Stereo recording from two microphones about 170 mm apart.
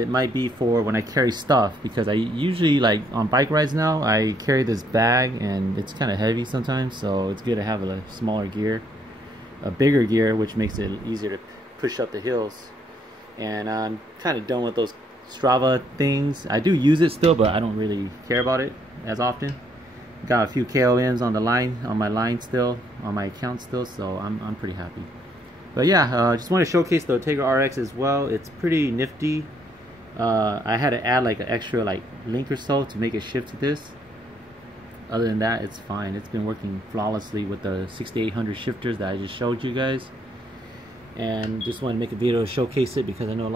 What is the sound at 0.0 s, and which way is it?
Speech, 25° right (ahead or behind).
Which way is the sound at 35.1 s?
25° right (ahead or behind).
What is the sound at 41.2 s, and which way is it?
Speech, 25° right (ahead or behind).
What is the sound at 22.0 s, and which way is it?
Speech, 20° right (ahead or behind).